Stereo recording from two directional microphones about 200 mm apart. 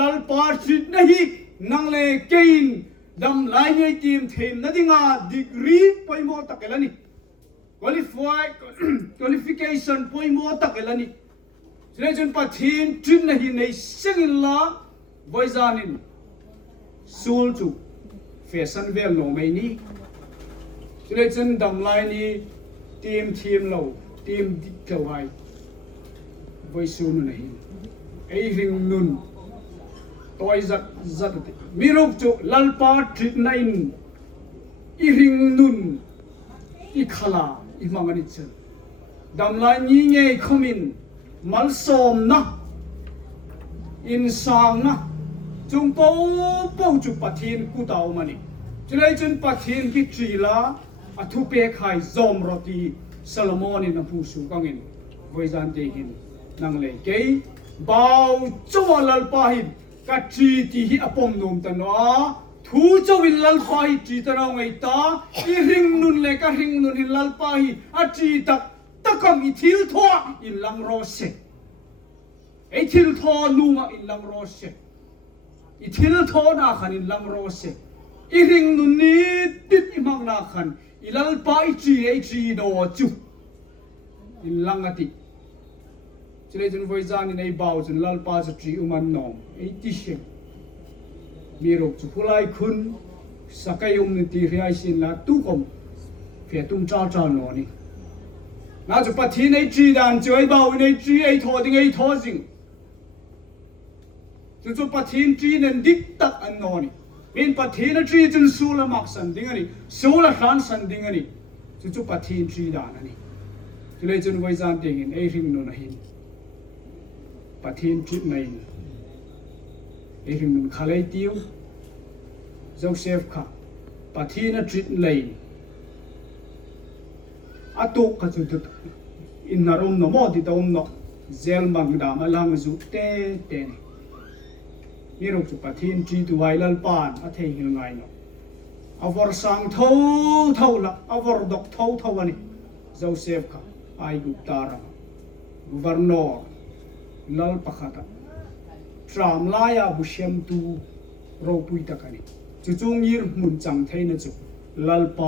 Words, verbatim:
Tal parsit nahi nangle kain dam lai ngai team them nadinga degree poimo takelani qualify qualification poimo takelani selection pathin trin nahi nei singilla voizanin sul chu fashion vel no mai ni selection dam lai ni team team lo team dikau hai voisun nahi ei ring nun toy zat zat miruk chu lalpa trit nain i ring nun i khala i mangani chen damla ni nge khomin mal som na in sang na chung po po chu pathin ku taw mani chlei chun pathin ki trila athu pe khai zom roti Solomon in apu su kangin voizan te hin nangle ke bao chawalal pahin ka tri ti hi apom nom tanwa thu chawin lal pahi tri tanaw ngai ta i ring nun le ka ring nun in lal pahi a tri tak takam i thil thoa in lang ro se ei thil tho numa in lang ro se i thil tho na khan in lang ro se i ring nun ni tit i mang na khan ilal pa i tri ei tri do chu in lang ati chile jun voizan in ei bau jun lal pa chu tri uman nom ei ti she mirok chu pulai khun sakai um ni ti riai sin la tu kom fe tum cha cha no ni na chu pathin ei tri dan chu ei bau nei tri ei tho ding ei tho jing chu chu pathin tri nen dik tak an no ni min pathin a tri jun sula mak san ding ani sula hran san ding ani chu chu pathin tri dan ani chile jun voizan te hin ei ring no na hin pathin trip này ấy thì mình khá lấy tiêu Joseph khá pathin nó trip này à tụ cả chú thực in nà rôm nó mò thì tao nó gel bằng đá mà làm giúp tê tê này như lúc chú pathin trip tụ vài lần bàn à thấy hiểu ngay nó à vợ sang thâu thâu là à vợ độc thâu thâu anh Joseph khá ai Gupta ra governor lal pakhata tram laya bushem tu ro pui takani chu chung yir mun chang theina chu lal pa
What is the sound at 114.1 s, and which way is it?
A man's voice, 50° left (ahead or behind).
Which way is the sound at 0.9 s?
55° left (ahead or behind).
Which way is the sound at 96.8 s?
50° left (ahead or behind).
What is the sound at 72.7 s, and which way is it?
A man's voice, 50° left (ahead or behind).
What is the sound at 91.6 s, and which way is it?
A man's voice, 45° left (ahead or behind).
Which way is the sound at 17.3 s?
50° left (ahead or behind).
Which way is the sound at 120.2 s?
50° left (ahead or behind).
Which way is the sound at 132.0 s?
50° left (ahead or behind).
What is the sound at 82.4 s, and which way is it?
A man's voice, 50° left (ahead or behind).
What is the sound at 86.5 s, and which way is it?
A man's voice, 50° left (ahead or behind).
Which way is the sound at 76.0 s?
50° left (ahead or behind).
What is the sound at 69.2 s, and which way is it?
A man's voice, 50° left (ahead or behind).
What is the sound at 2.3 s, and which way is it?
A man's voice, 50° left (ahead or behind).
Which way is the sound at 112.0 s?
50° left (ahead or behind).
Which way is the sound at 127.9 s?
50° left (ahead or behind).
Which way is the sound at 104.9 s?
50° left (ahead or behind).